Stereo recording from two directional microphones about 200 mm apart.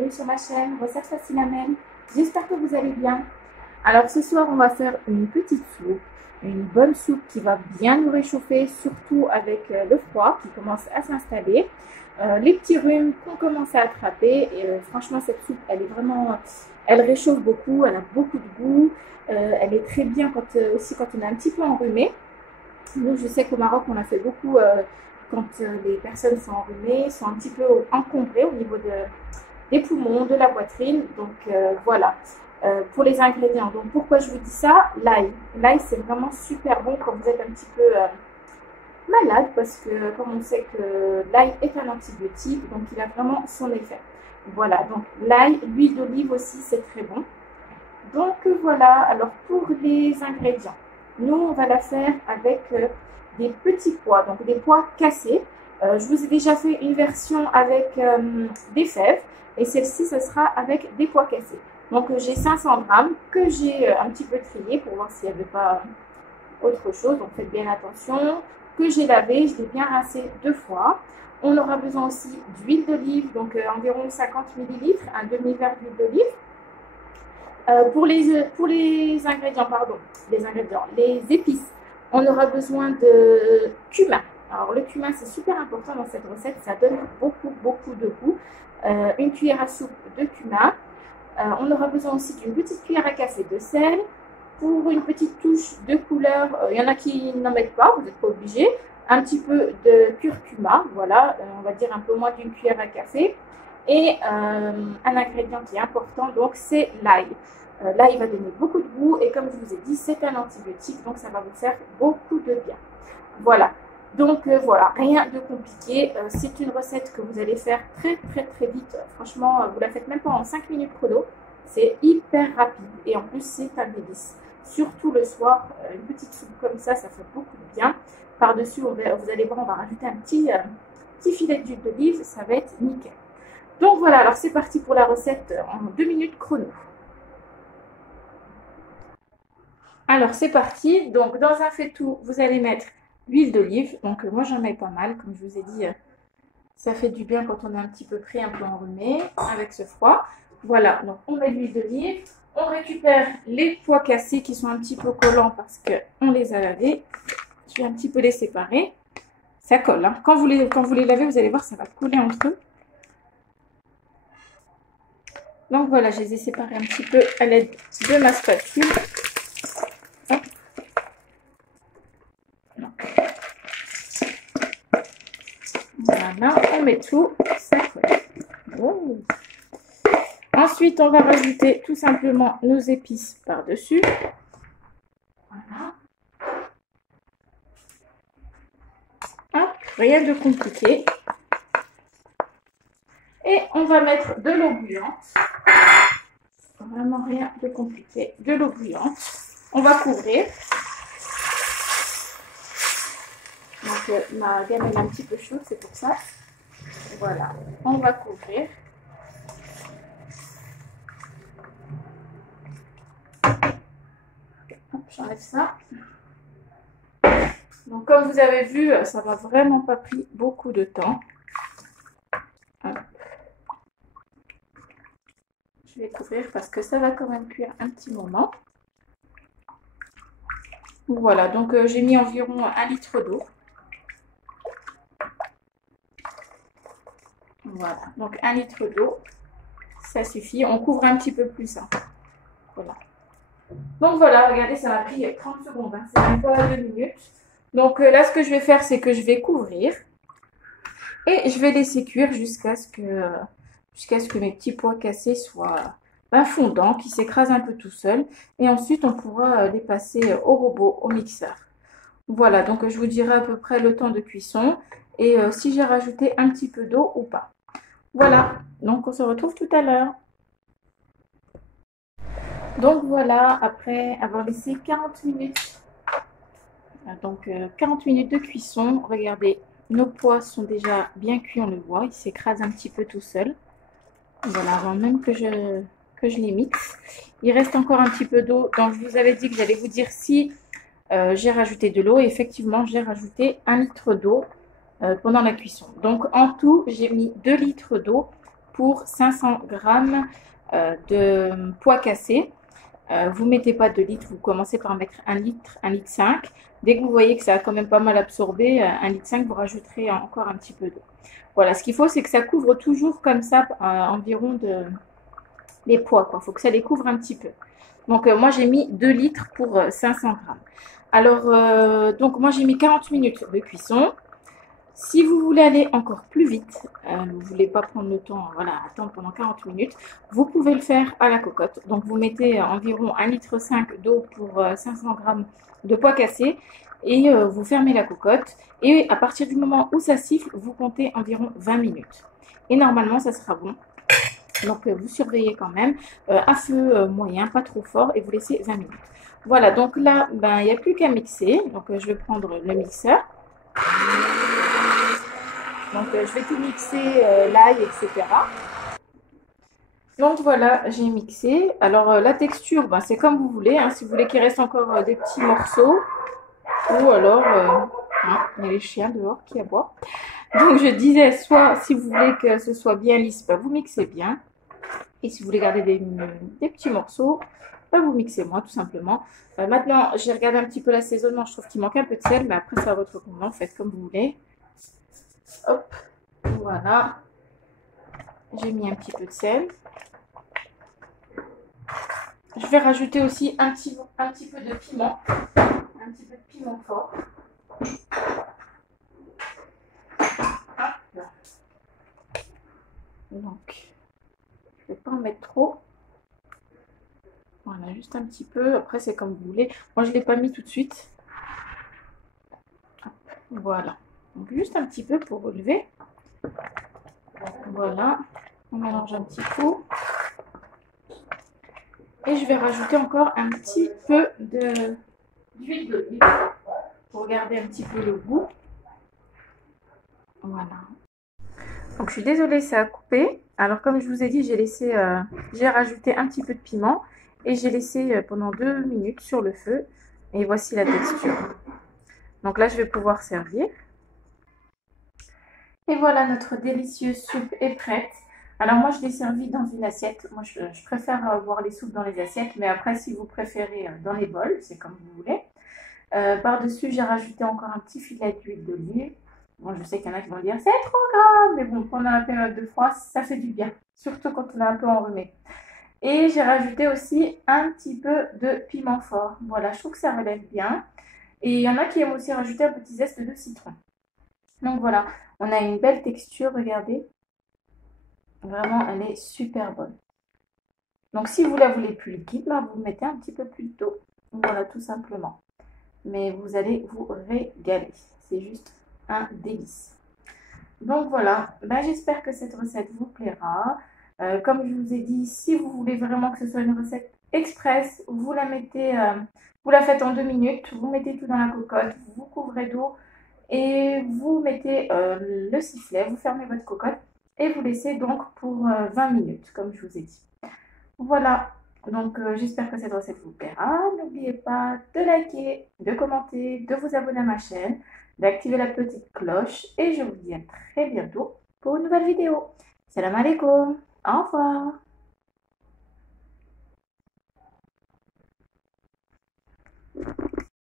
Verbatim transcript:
Sur ma chaîne Recettes Faciles Amel, j'espère que vous allez bien. Alors ce soir on va faire une petite soupe, une bonne soupe qui va bien nous réchauffer, surtout avec le froid qui commence à s'installer, euh, les petits rhumes qu'on commence à attraper. Et euh, franchement cette soupe elle est vraiment, elle réchauffe beaucoup, elle a beaucoup de goût, euh, elle est très bien quand, euh, aussi quand on est un petit peu enrhumé. Nous je sais qu'au Maroc on a fait beaucoup euh, quand euh, les personnes sont enrhumées, sont un petit peu encombrées au niveau de des poumons, de la poitrine. Donc euh, voilà euh, pour les ingrédients. Donc pourquoi je vous dis ça? L'ail. L'ail c'est vraiment super bon quand vous êtes un petit peu euh, malade, parce que comme on sait que l'ail est un antibiotique, donc il a vraiment son effet. Voilà, donc l'ail, l'huile d'olive aussi c'est très bon. Donc voilà, alors pour les ingrédients, nous on va la faire avec euh, des petits pois, donc des pois cassés. Euh, je vous ai déjà fait une version avec euh, des fèves. Et celle-ci, ce sera avec des pois cassés. Donc, j'ai cinq cents grammes que j'ai un petit peu trié pour voir s'il n'y avait pas autre chose. Donc, faites bien attention. Que j'ai lavé, je l'ai bien rincé deux fois. On aura besoin aussi d'huile d'olive, donc euh, environ cinquante millilitres, un demi-verre d'huile d'olive. Euh, pour, les, pour les ingrédients, pardon, les ingrédients, les épices, on aura besoin de cumin. Alors, le cumin, c'est super important dans cette recette. Ça donne beaucoup, beaucoup de goût. Euh, une cuillère à soupe de cumin. Euh, on aura besoin aussi d'une petite cuillère à café de sel. Pour une petite touche de couleur, il euh, y en a qui n'en mettent pas, vous n'êtes pas obligé. Un petit peu de curcuma, voilà, euh, on va dire un peu moins d'une cuillère à café. Et euh, un ingrédient qui est important, donc c'est l'ail. Euh, l'ail va donner beaucoup de goût et comme je vous ai dit, c'est un antibiotique, donc ça va vous faire beaucoup de bien. Voilà. Donc euh, voilà, rien de compliqué, euh, c'est une recette que vous allez faire très très très vite. Franchement, euh, vous la faites même pas en cinq minutes chrono, c'est hyper rapide et en plus c'est un délice. Surtout le soir, euh, une petite soupe comme ça, ça fait beaucoup de bien. Par-dessus, vous allez voir, on va rajouter un petit, euh, petit filet d'huile d'olive, ça va être nickel. Donc voilà, alors c'est parti pour la recette en deux minutes chrono. Alors c'est parti, donc dans un faitout, vous allez mettre l'huile d'olive, donc euh, moi j'en mets pas mal, comme je vous ai dit, euh, ça fait du bien quand on est un petit peu pris, un peu enrhumé, avec ce froid. Voilà, donc on met l'huile d'olive, on récupère les pois cassés qui sont un petit peu collants parce qu'on les a lavés. Je vais un petit peu les séparer, ça colle, hein. Quand vous les, quand vous les lavez, vous allez voir, ça va coller entre eux. Donc voilà, je les ai séparés un petit peu à l'aide de ma spatule. Hop. Voilà, on met tout, ça colle. Oh. Ensuite, on va rajouter tout simplement nos épices par-dessus. Voilà. Hop, rien de compliqué. Et on va mettre de l'eau bouillante. Vraiment rien de compliqué. De l'eau bouillante. On va couvrir. Donc euh, ma gamelle est un petit peu chaude, c'est pour ça. Voilà, on va couvrir. J'enlève ça. Donc comme vous avez vu, ça va vraiment pas pris beaucoup de temps. Hop. Je vais couvrir parce que ça va quand même cuire un petit moment. Voilà, donc euh, j'ai mis environ un litre d'eau. Voilà, donc un litre d'eau, ça suffit. On couvre un petit peu plus. Hein. Voilà. Donc voilà, regardez, ça m'a pris trente secondes. Hein. C'est même pas deux minutes. Donc euh, là, ce que je vais faire, c'est que je vais couvrir. Et je vais laisser cuire jusqu'à ce que, jusqu'à ce que mes petits pois cassés soient ben, fondants, qui s'écrasent un peu tout seul. Et ensuite, on pourra les passer au robot, au mixeur. Voilà, donc je vous dirai à peu près le temps de cuisson. Et euh, si j'ai rajouté un petit peu d'eau ou pas. Voilà, donc on se retrouve tout à l'heure. Donc voilà, après avoir laissé quarante minutes, donc euh, quarante minutes de cuisson, regardez, nos pois sont déjà bien cuits, on le voit, ils s'écrasent un petit peu tout seul. Voilà, avant même que je, que je les mixe. Il reste encore un petit peu d'eau, donc je vous avais dit que j'allais vous dire si euh, j'ai rajouté de l'eau. Et effectivement, j'ai rajouté un litre d'eau euh, pendant la cuisson. Donc en tout, j'ai mis deux litres d'eau pour cinq cents grammes euh, de pois cassés. Euh, vous ne mettez pas deux litres, vous commencez par mettre un litre, un litre cinq. Dès que vous voyez que ça a quand même pas mal absorbé, un litre cinq, vous rajouterez encore un petit peu d'eau. Voilà, ce qu'il faut, c'est que ça couvre toujours comme ça euh, environ de les pois. Il faut que ça les couvre un petit peu. Donc, euh, moi, j'ai mis deux litres pour euh, cinq cents grammes. Alors, euh, donc, moi, j'ai mis quarante minutes de cuisson. Si vous voulez aller encore plus vite, euh, vous ne voulez pas prendre le temps, voilà, attendre pendant quarante minutes, vous pouvez le faire à la cocotte. Donc, vous mettez environ un litre cinq d'eau pour euh, cinq cents grammes de pois cassés et euh, vous fermez la cocotte. Et à partir du moment où ça siffle, vous comptez environ vingt minutes. Et normalement, ça sera bon. Donc, euh, vous surveillez quand même euh, à feu euh, moyen, pas trop fort, et vous laissez vingt minutes. Voilà, donc là, ben, il n'y a plus qu'à mixer. Donc, euh, je vais prendre le mixeur. Donc, euh, je vais tout mixer, euh, l'ail, et cetera. Donc, voilà, j'ai mixé. Alors, euh, la texture, ben, c'est comme vous voulez. Hein, si vous voulez qu'il reste encore euh, des petits morceaux. Ou alors, euh, hein, il y a les chiens dehors qui aboient. Donc, je disais, soit si vous voulez que ce soit bien lisse, ben, vous mixez bien. Et si vous voulez garder des, des petits morceaux, ben, vous mixez moins, tout simplement. Euh, maintenant, j'ai regardé un petit peu l'assaisonnement. Je trouve qu'il manque un peu de sel. Mais après, c'est à votre convenance. Faites comme vous voulez. Hop, voilà, j'ai mis un petit peu de sel. Je vais rajouter aussi un petit, un petit peu de piment, un petit peu de piment fort. Hop. Donc, je ne vais pas en mettre trop. Voilà, juste un petit peu. Après, c'est comme vous voulez. Moi, je ne l'ai pas mis tout de suite. Hop, voilà. Donc, juste un petit peu pour relever. Voilà. On mélange un petit coup. Et je vais rajouter encore un petit peu d'huile d'olive pour garder un petit peu le goût. Voilà. Donc, je suis désolée, ça a coupé. Alors, comme je vous ai dit, j'ai laissé, euh, j'ai rajouté un petit peu de piment et j'ai laissé euh, pendant deux minutes sur le feu. Et voici la texture. Donc là, je vais pouvoir servir. Et voilà, notre délicieuse soupe est prête. Alors moi, je l'ai servie dans une assiette. Moi, je, je préfère voir les soupes dans les assiettes. Mais après, si vous préférez dans les bols, c'est comme vous voulez. Euh, Par-dessus, j'ai rajouté encore un petit filet d'huile d'olive. Bon, je sais qu'il y en a qui vont dire, c'est trop gras. Mais bon, pendant la période de froid, ça fait du bien. Surtout quand on est un peu enrhumé. Et j'ai rajouté aussi un petit peu de piment fort. Voilà, je trouve que ça relève bien. Et il y en a qui aiment aussi rajouter un petit zeste de citron. Donc voilà, on a une belle texture, regardez. Vraiment, elle est super bonne. Donc si vous la voulez plus liquide, bah, vous mettez un petit peu plus d'eau. Voilà, tout simplement. Mais vous allez vous régaler. C'est juste un délice. Donc voilà, bah, j'espère que cette recette vous plaira. Euh, comme je vous ai dit, si vous voulez vraiment que ce soit une recette express, vous la mettez, euh, vous la faites en deux minutes, vous mettez tout dans la cocotte, vous couvrez d'eau et vous mettez euh, le sifflet, vous fermez votre cocotte et vous laissez donc pour euh, vingt minutes, comme je vous ai dit. Voilà, donc euh, j'espère que cette recette vous plaira. N'oubliez pas de liker, de commenter, de vous abonner à ma chaîne, d'activer la petite cloche et je vous dis à très bientôt pour une nouvelle vidéo. Salam alaikum, au revoir.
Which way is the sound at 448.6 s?
10° left (ahead or behind).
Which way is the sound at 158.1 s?
55° left (ahead or behind).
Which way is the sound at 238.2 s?
55° left (ahead or behind).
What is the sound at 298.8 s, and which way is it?
A woman's voice, 35° left (ahead or behind).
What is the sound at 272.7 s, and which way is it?
A woman's voice, 20° left (ahead or behind).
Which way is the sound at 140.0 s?
40° left (ahead or behind).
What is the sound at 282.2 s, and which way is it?
Speech, 50° left (ahead or behind).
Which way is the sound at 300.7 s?
40° left (ahead or behind).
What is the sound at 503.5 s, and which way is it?
A woman's voice, 10° left (ahead or behind).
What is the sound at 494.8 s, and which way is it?
A woman's voice, 10° left (ahead or behind).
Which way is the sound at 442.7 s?
Centre (ahead or behind).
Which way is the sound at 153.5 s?
50° left (ahead or behind).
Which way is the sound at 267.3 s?
50° left (ahead or behind).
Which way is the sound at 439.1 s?
Centre (ahead or behind).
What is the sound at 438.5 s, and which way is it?
Speech, 10° right (ahead or behind).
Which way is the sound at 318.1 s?
40° left (ahead or behind).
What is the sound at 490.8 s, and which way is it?
A woman's voice, 10° left (ahead or behind).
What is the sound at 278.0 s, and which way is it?
Speech, 45° left (ahead or behind).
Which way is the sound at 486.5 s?
15° left (ahead or behind).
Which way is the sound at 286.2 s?
45° left (ahead or behind).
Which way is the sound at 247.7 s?
55° left (ahead or behind).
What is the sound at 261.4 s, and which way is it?
A woman's voice, 50° left (ahead or behind).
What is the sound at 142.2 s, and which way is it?
A woman's voice, 55° left (ahead or behind).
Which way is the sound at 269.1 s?
35° left (ahead or behind).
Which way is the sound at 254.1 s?
55° left (ahead or behind).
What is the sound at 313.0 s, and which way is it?
Speech, 35° left (ahead or behind).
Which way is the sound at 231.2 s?
55° left (ahead or behind).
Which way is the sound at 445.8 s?
20° left (ahead or behind).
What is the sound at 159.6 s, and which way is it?
A woman's voice, 40° left (ahead or behind).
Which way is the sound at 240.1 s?
60° left (ahead or behind).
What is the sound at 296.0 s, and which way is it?
A woman's voice, 40° left (ahead or behind).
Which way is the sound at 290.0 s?
45° left (ahead or behind).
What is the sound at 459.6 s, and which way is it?
A woman's voice, 15° left (ahead or behind).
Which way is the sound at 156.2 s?
50° left (ahead or behind).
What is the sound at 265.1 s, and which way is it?
A woman's voice, 55° left (ahead or behind).